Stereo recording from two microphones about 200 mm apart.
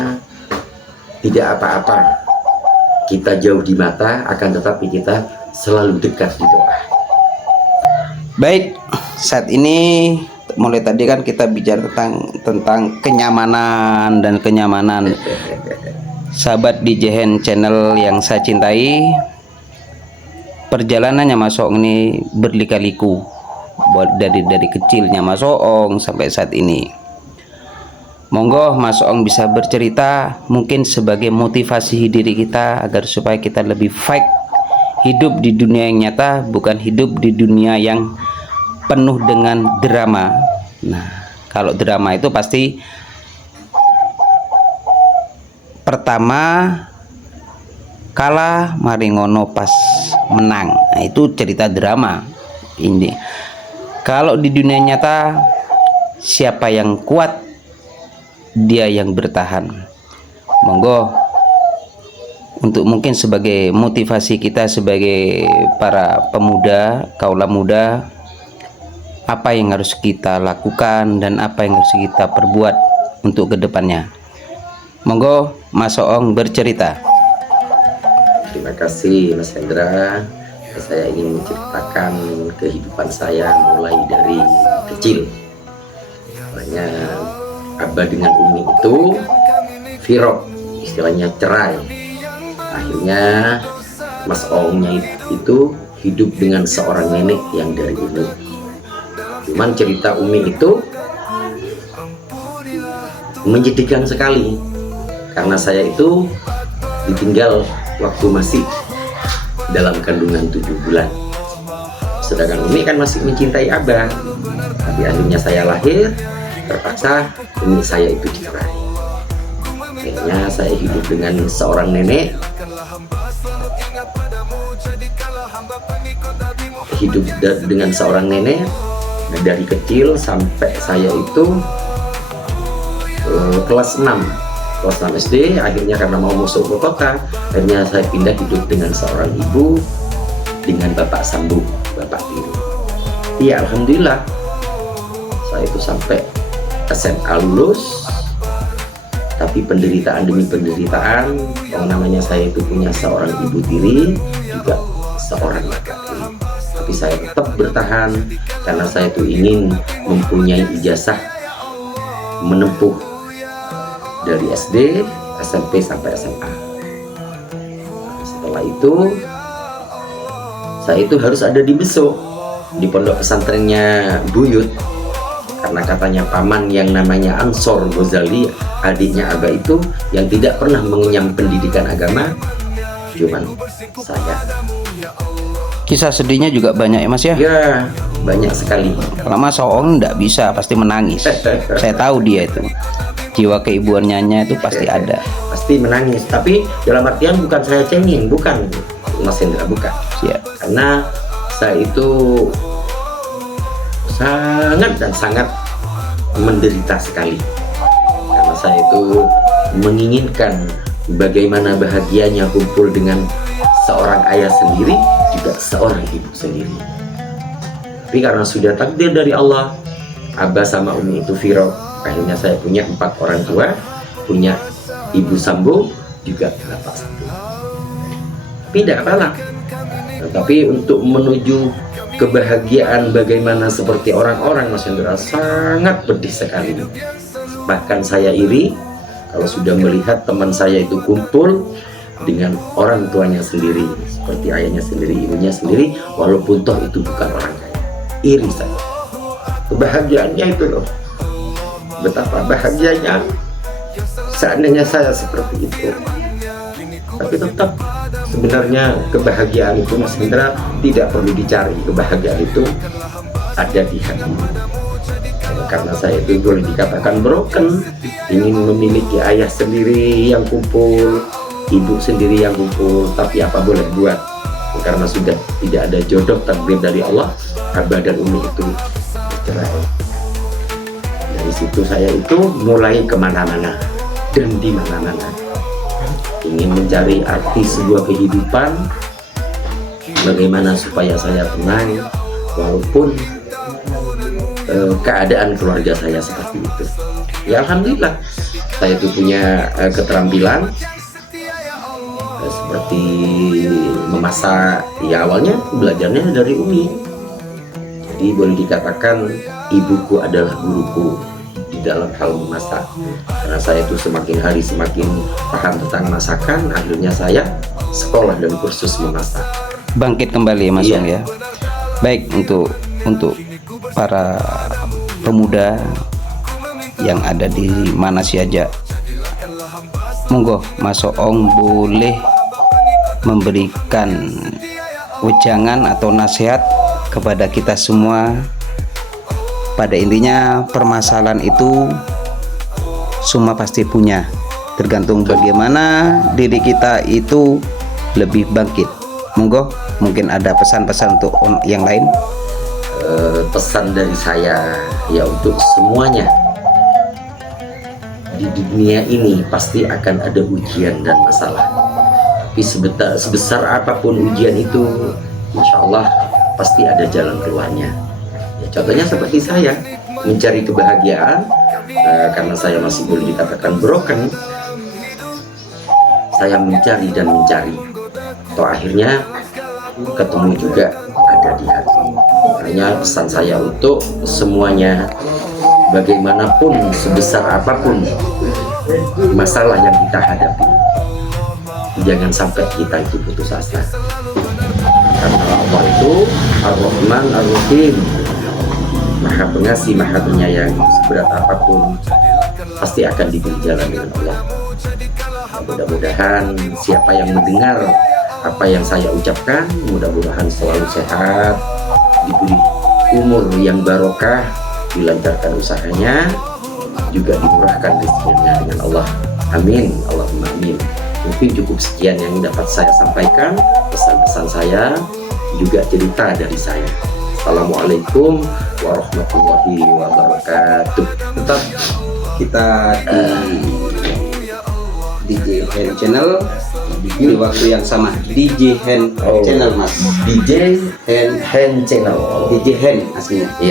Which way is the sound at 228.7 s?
Centre (ahead or behind).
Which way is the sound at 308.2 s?
5° left (ahead or behind).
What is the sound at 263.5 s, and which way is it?
Speech, centre (ahead or behind).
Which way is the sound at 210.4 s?
5° left (ahead or behind).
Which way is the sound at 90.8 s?
Centre (ahead or behind).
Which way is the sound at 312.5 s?
Centre (ahead or behind).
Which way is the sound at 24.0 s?
5° right (ahead or behind).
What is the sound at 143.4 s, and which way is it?
Speech, centre (ahead or behind).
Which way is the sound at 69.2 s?
Centre (ahead or behind).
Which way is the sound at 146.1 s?
5° left (ahead or behind).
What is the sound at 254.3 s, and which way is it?
Speech, centre (ahead or behind).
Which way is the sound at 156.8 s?
Centre (ahead or behind).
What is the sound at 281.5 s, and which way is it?
Speech, centre (ahead or behind).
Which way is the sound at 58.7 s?
5° right (ahead or behind).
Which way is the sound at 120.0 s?
Centre (ahead or behind).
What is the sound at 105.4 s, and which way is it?
Speech, 5° left (ahead or behind).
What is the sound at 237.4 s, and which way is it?
Speech, centre (ahead or behind).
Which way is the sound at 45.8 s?
Centre (ahead or behind).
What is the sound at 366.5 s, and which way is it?
Speech, 5° left (ahead or behind).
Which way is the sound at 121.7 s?
Centre (ahead or behind).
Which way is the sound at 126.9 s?
Centre (ahead or behind).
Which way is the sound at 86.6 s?
Centre (ahead or behind).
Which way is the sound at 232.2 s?
Centre (ahead or behind).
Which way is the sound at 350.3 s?
Centre (ahead or behind).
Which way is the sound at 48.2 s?
Centre (ahead or behind).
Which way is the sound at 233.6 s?
Centre (ahead or behind).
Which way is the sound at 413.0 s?
Centre (ahead or behind).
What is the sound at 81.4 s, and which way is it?
Speech, centre (ahead or behind).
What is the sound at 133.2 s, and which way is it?
Speech, centre (ahead or behind).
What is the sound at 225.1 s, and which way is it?
Speech, 5° left (ahead or behind).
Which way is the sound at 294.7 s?
Centre (ahead or behind).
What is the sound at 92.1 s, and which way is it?
Music, centre (ahead or behind).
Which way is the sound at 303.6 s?
Centre (ahead or behind).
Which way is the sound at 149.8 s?
Centre (ahead or behind).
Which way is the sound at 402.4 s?
Centre (ahead or behind).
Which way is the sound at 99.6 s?
5° left (ahead or behind).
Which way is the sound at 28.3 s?
5° right (ahead or behind).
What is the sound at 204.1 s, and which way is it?
Speech, centre (ahead or behind).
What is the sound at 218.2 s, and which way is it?
Speech, 5° left (ahead or behind).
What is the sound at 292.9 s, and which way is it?
Speech, centre (ahead or behind).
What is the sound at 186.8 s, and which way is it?
Speech, 5° right (ahead or behind).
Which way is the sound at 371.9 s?
Centre (ahead or behind).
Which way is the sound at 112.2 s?
Centre (ahead or behind).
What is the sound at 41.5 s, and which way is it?
Speech, 5° right (ahead or behind).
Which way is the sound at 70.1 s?
Centre (ahead or behind).